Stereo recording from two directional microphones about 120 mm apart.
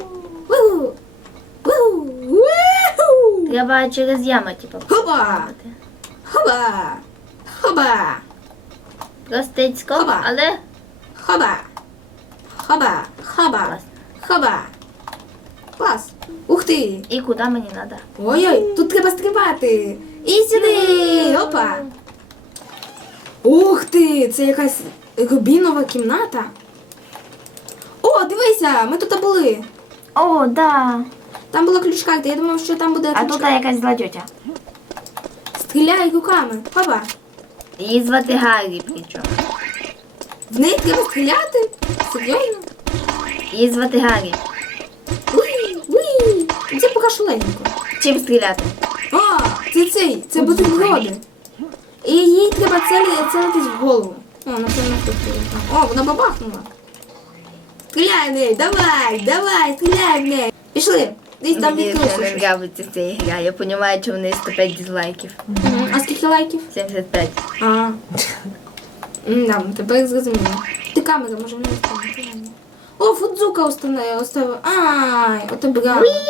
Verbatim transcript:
Треба через яму, типу. Хоба! Хоба! Хоба! Простий скок, але... Хоба! Хоба! Хоба! Хоба! Клас! Ух ти! І куди мені треба? Ой-ой, тут треба стрибати! І сюди! Опа! Ух ти! Це якась рубінова кімната. О, дивися! Ми тут були! О, да! Там була ключ-карта, я думав, що там буде ключ-карта. А тут якась зла тьотя. Стріляй руками. Опа. Її звати Гаррі, причому. В неї треба стріляти? Серйозно? Її звати Гаррі. Уй, уй. Це поки шаленько. Чим стріляти? А, це цей, це бутерброди. І їй треба целитись в голову. О, напевно, тут. О, вона бабахнула. Стріляй в неї, давай, давай, стріляй в неї. Пішли. Десь там відкрилося. Мені не подобається ця гра. Я розумію, що в неї сто п'ять дизлайків. Угу. А скільки лайків? сімдесят п'ять. А. Да, тепер зрозуміло. Ти камера, може, в неї ставити. О, Фудзука оставила. Ай, от обрала.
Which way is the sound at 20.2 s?
40° left (ahead or behind).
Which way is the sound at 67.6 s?
40° left (ahead or behind).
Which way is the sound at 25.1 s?
35° left (ahead or behind).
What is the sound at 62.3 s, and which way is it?
Speech, 5° right (ahead or behind).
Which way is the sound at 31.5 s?
35° left (ahead or behind).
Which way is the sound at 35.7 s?
40° left (ahead or behind).